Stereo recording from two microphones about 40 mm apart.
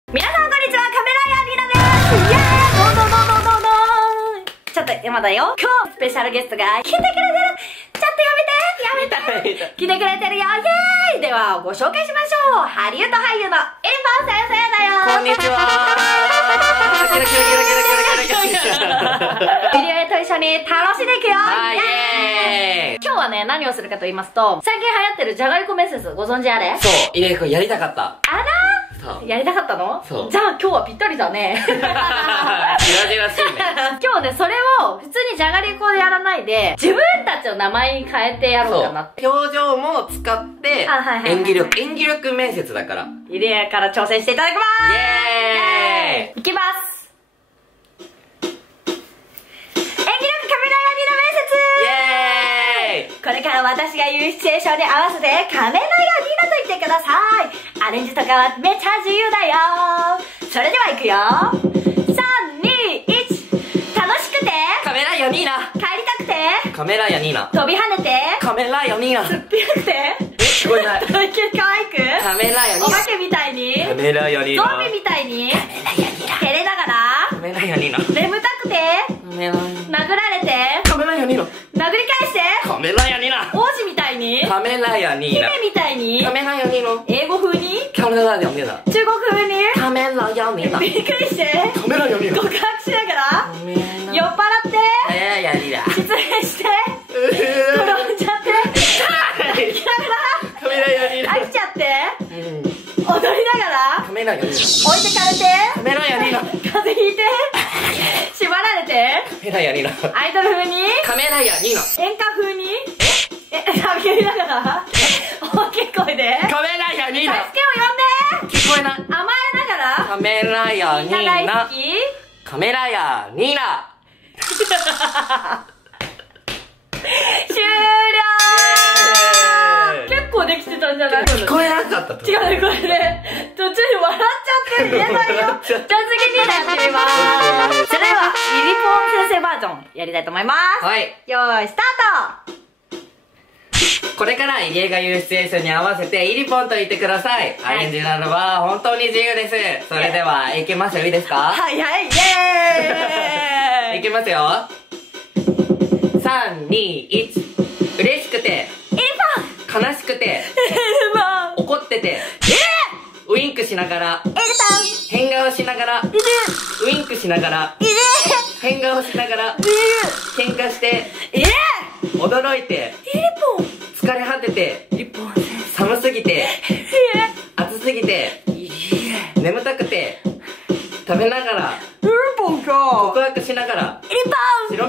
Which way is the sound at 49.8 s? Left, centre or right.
Right.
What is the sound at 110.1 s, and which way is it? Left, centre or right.
A woman's voice, right.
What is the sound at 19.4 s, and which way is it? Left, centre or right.
Speech, right.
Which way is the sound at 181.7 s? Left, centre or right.
Right.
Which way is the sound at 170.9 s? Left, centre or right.
Right.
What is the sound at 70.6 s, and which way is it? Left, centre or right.
Speech, right.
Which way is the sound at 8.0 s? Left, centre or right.
Right.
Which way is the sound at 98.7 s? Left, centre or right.
Centre.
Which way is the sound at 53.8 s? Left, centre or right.
Right.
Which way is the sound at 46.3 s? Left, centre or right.
Right.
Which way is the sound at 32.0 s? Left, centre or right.
Right.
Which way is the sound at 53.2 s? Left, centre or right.
Right.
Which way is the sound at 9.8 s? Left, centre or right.
Right.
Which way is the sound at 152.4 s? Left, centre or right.
Right.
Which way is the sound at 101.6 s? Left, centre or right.
Right.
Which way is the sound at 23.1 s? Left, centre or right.
Right.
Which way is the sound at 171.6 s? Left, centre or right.
Right.